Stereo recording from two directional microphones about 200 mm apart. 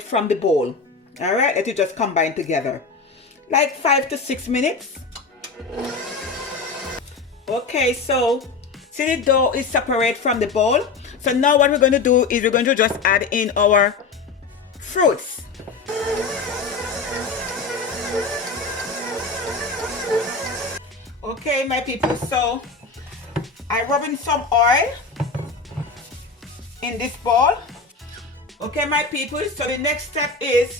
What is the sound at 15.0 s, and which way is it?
Speech, 40° left (ahead or behind).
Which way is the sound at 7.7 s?
30° left (ahead or behind).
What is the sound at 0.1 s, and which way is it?
Speech, 35° left (ahead or behind).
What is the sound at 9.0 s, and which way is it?
Speech, 40° left (ahead or behind).